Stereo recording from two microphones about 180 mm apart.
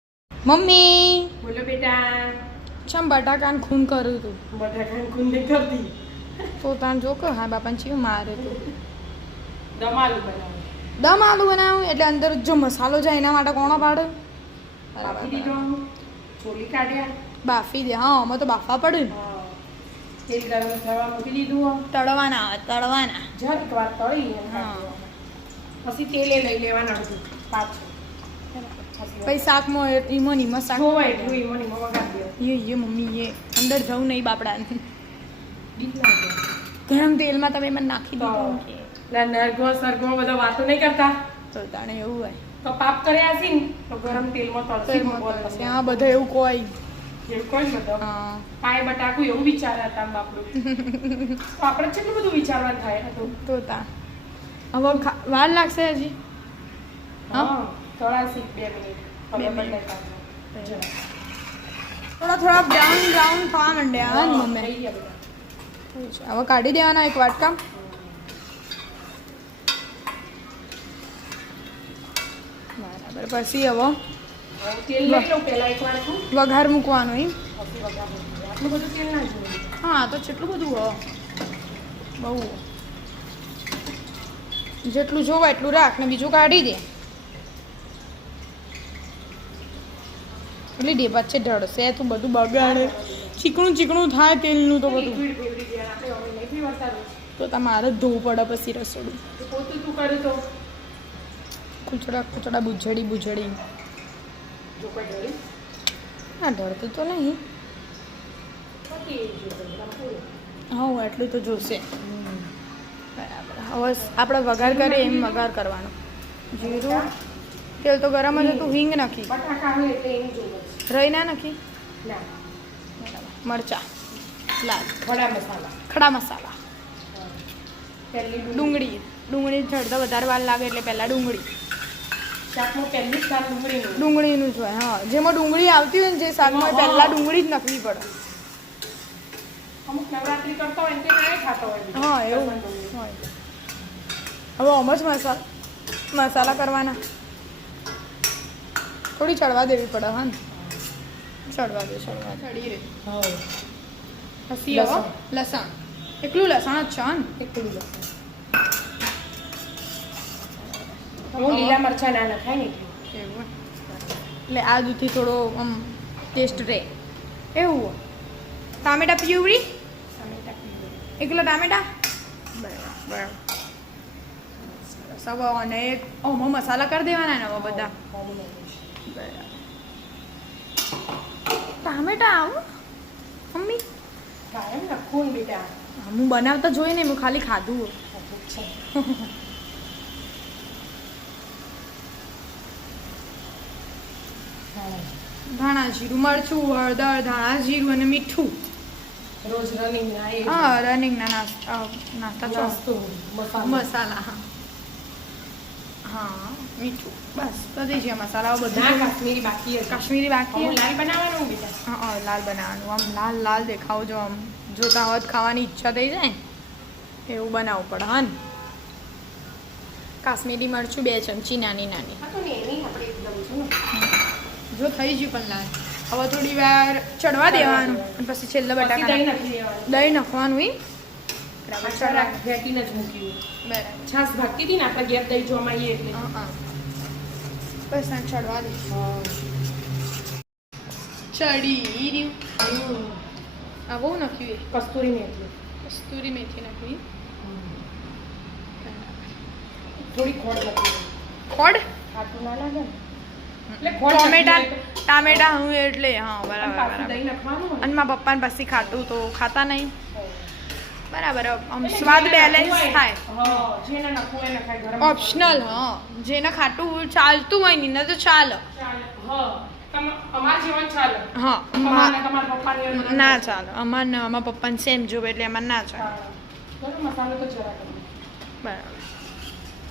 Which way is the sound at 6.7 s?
20° left (ahead or behind).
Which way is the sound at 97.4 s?
30° left (ahead or behind).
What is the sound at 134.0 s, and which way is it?
Speech, 15° left (ahead or behind).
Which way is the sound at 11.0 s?
20° left (ahead or behind).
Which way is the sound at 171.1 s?
10° left (ahead or behind).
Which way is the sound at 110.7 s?
25° left (ahead or behind).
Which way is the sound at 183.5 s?
15° left (ahead or behind).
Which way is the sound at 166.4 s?
20° left (ahead or behind).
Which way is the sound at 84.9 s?
25° left (ahead or behind).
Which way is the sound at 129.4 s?
10° left (ahead or behind).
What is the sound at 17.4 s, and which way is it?
A woman's voice, 15° left (ahead or behind).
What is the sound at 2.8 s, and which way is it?
A woman's voice, 30° left (ahead or behind).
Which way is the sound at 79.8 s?
10° left (ahead or behind).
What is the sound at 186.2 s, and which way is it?
A woman's voice, 20° left (ahead or behind).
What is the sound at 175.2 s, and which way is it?
A woman's voice, 5° left (ahead or behind).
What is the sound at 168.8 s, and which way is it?
A woman's voice, centre (ahead or behind).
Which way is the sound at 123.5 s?
10° left (ahead or behind).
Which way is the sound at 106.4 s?
20° left (ahead or behind).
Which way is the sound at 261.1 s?
5° left (ahead or behind).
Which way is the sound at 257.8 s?
10° left (ahead or behind).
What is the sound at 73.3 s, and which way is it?
Speech, 15° left (ahead or behind).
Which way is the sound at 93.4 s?
35° left (ahead or behind).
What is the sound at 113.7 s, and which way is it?
A woman's voice, 10° left (ahead or behind).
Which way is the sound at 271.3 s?
15° left (ahead or behind).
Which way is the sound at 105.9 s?
25° left (ahead or behind).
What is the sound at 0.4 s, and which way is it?
A woman's voice, 20° left (ahead or behind).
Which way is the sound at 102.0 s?
25° left (ahead or behind).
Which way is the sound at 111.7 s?
Centre (ahead or behind).